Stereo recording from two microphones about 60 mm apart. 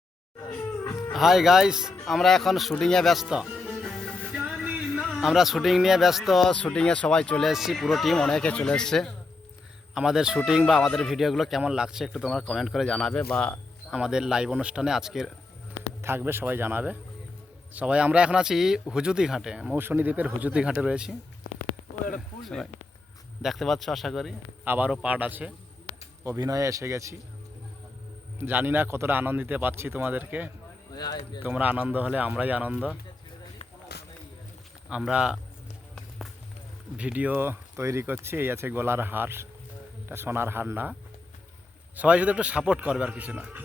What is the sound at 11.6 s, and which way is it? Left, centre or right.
Speech, centre.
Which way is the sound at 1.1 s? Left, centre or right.
Centre.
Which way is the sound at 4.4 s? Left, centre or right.
Centre.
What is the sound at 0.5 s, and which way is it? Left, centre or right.
Music, left.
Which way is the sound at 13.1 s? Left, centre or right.
Centre.